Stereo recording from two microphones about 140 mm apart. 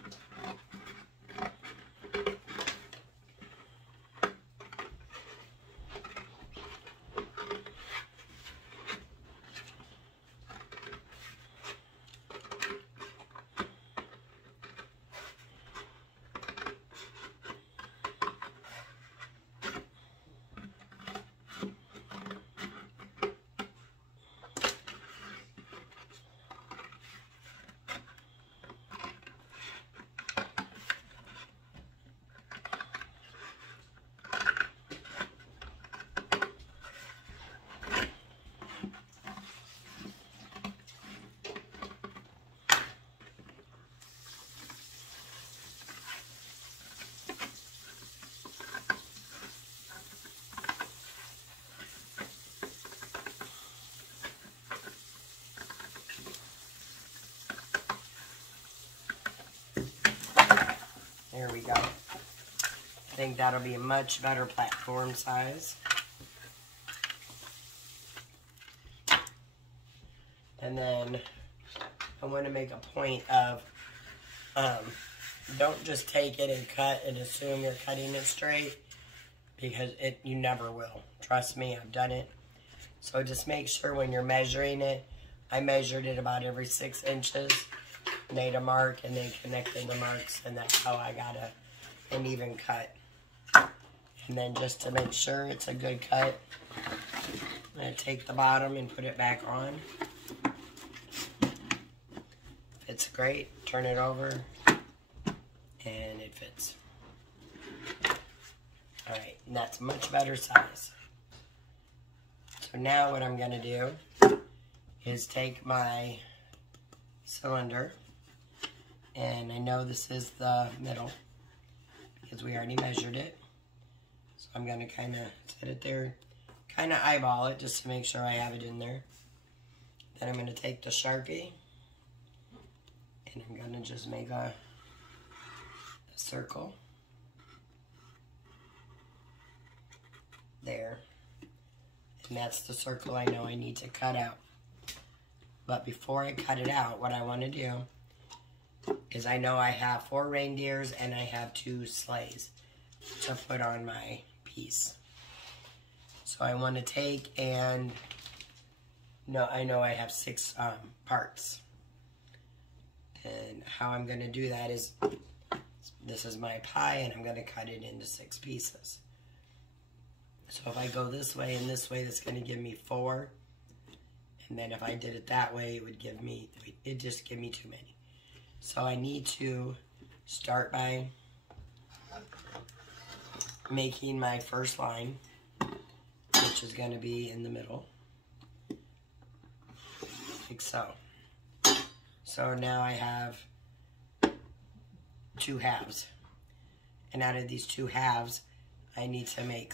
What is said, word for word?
There we go. I think that'll be a much better platform size. And then I want to make a point of, um, don't just take it and cut and assume you're cutting it straight, because it you never will. Trust me, I've done it. So just make sure when you're measuring it, I measured it about every six inches. Made a mark and then connected the marks, and that's how I got a, an even cut. And then just to make sure it's a good cut, I'm going to take the bottom and put it back on. It's great. Turn it over and it fits. Alright, and that's much better size. So now what I'm going to do is take my cylinder, and I know this is the middle because we already measured it. So I'm going to kind of set it there, kind of eyeball it just to make sure I have it in there. Then I'm going to take the Sharpie and I'm going to just make a, a circle there. And that's the circle I know I need to cut out. But before I cut it out, what I want to do is I know I have four reindeers and I have two sleighs to put on my piece. So I want to take and, no, I know I have six um, parts. And how I'm going to do that is, this is my pie and I'm going to cut it into six pieces. So if I go this way and this way, that's going to give me four. And then if I did it that way, it would give me, it just give me too many. So I need to start by making my first line, which is going to be in the middle, like so. So now I have two halves. And out of these two halves, I need to make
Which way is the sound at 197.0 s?
50° left (ahead or behind).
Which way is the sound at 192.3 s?
50° left (ahead or behind).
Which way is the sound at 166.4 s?
55° left (ahead or behind).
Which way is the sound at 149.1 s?
45° left (ahead or behind).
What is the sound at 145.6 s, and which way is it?
Speech, 40° left (ahead or behind).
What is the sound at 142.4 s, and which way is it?
Speech, 50° left (ahead or behind).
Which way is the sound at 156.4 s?
45° left (ahead or behind).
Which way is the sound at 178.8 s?
45° left (ahead or behind).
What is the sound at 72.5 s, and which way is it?
Speech, 45° left (ahead or behind).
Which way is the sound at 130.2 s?
50° left (ahead or behind).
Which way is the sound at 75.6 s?
50° left (ahead or behind).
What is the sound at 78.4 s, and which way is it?
Speech, 50° left (ahead or behind).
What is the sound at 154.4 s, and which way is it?
Whispering, 40° left (ahead or behind).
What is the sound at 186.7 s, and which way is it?
Speech, 50° left (ahead or behind).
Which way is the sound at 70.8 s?
45° left (ahead or behind).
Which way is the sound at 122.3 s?
45° left (ahead or behind).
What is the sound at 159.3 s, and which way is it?
Speech, 45° left (ahead or behind).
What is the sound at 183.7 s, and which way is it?
Speech, 40° left (ahead or behind).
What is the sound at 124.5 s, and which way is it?
Speech, 45° left (ahead or behind).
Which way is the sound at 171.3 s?
50° left (ahead or behind).